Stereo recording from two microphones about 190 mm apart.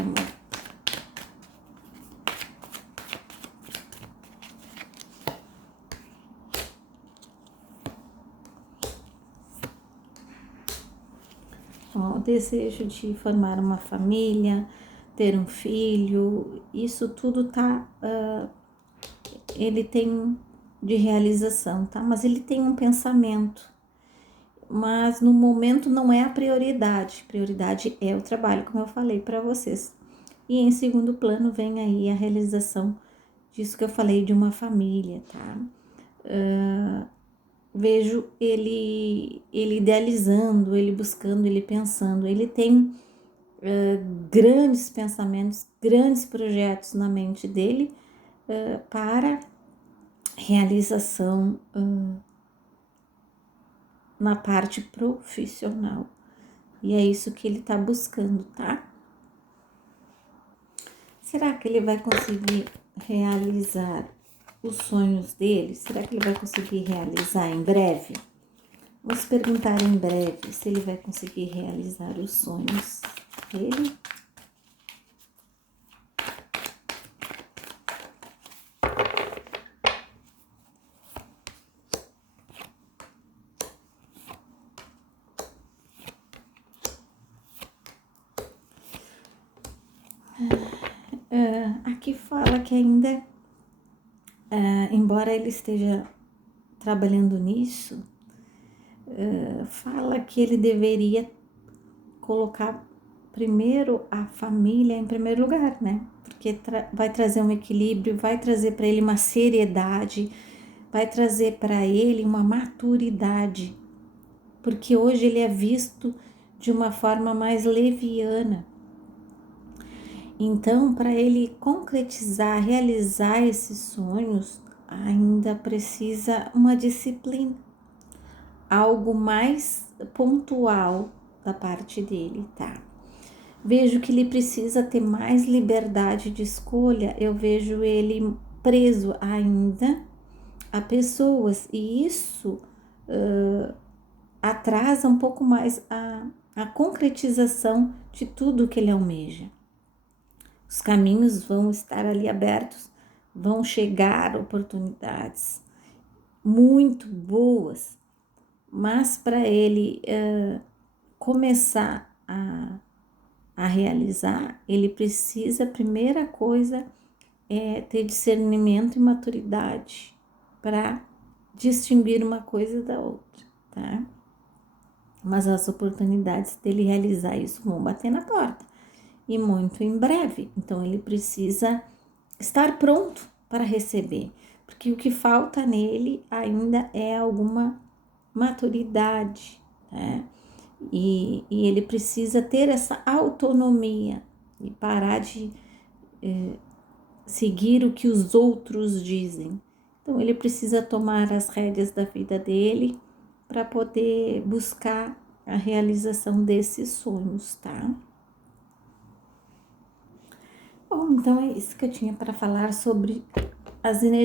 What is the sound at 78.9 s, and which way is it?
Coin, 45° right (ahead or behind).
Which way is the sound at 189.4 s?
35° right (ahead or behind).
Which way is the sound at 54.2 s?
35° right (ahead or behind).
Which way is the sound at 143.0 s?
35° right (ahead or behind).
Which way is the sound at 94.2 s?
35° right (ahead or behind).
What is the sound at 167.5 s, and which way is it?
A woman's voice, 35° right (ahead or behind).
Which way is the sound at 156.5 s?
35° right (ahead or behind).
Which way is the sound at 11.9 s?
35° right (ahead or behind).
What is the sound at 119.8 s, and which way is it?
A woman's voice, 35° right (ahead or behind).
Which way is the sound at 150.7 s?
35° right (ahead or behind).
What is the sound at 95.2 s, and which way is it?
A woman's voice, 40° right (ahead or behind).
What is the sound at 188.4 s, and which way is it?
A woman's voice, 35° right (ahead or behind).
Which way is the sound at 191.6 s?
35° right (ahead or behind).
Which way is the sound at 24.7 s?
35° right (ahead or behind).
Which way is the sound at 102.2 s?
35° right (ahead or behind).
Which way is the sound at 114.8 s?
35° right (ahead or behind).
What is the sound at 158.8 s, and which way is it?
Speech, 35° right (ahead or behind).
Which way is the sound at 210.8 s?
35° right (ahead or behind).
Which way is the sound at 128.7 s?
35° right (ahead or behind).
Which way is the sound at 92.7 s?
35° right (ahead or behind).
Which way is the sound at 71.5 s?
35° right (ahead or behind).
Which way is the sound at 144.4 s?
35° right (ahead or behind).